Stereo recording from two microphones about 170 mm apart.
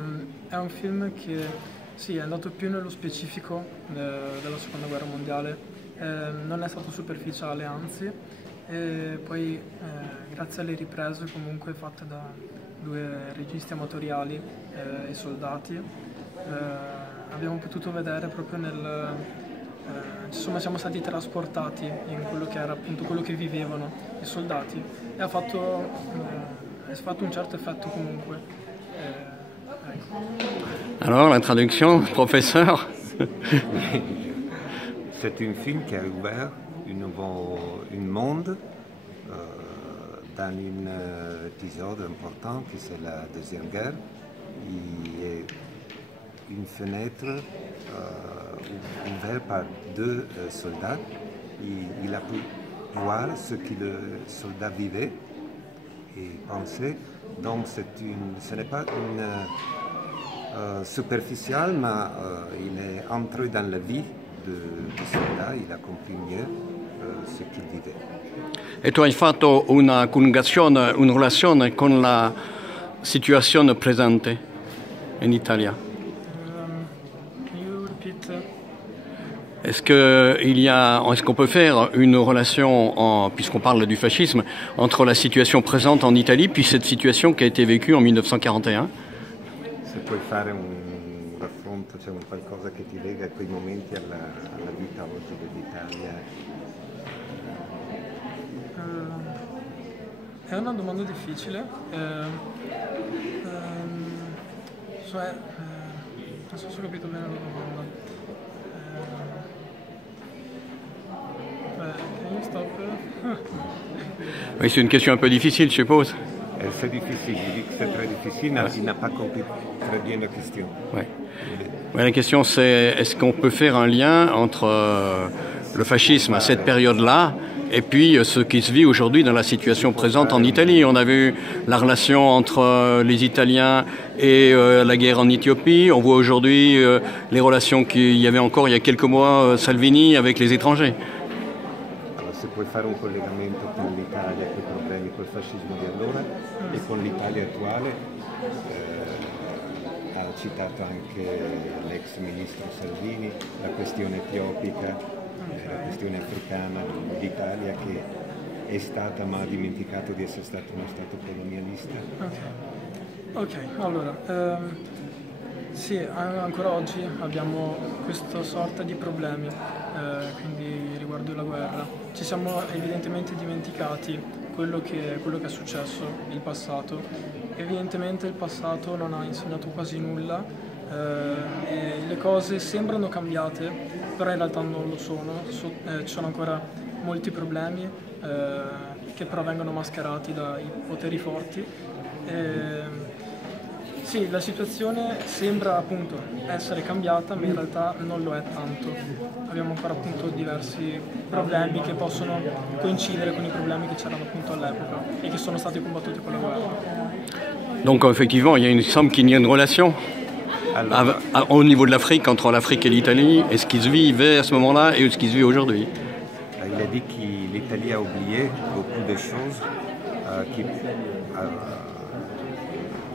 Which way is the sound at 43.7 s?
25° right (ahead or behind).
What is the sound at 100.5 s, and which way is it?
Speech, centre (ahead or behind).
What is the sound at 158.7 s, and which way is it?
Speech, 45° right (ahead or behind).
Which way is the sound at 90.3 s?
10° right (ahead or behind).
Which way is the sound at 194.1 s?
5° right (ahead or behind).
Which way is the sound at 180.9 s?
Centre (ahead or behind).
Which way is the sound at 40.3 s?
20° right (ahead or behind).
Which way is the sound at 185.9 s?
Centre (ahead or behind).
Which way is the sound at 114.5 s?
10° right (ahead or behind).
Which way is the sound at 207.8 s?
10° right (ahead or behind).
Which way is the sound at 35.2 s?
10° right (ahead or behind).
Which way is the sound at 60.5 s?
20° right (ahead or behind).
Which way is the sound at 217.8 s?
10° right (ahead or behind).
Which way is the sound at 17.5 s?
5° left (ahead or behind).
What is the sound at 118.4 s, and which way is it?
Speech, 10° right (ahead or behind).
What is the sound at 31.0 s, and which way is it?
Speech, 5° right (ahead or behind).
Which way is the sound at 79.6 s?
10° right (ahead or behind).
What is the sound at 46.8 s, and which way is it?
A man's voice, 20° right (ahead or behind).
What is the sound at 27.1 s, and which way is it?
Speech, 5° left (ahead or behind).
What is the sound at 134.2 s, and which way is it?
Speech, centre (ahead or behind).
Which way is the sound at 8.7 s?
10° left (ahead or behind).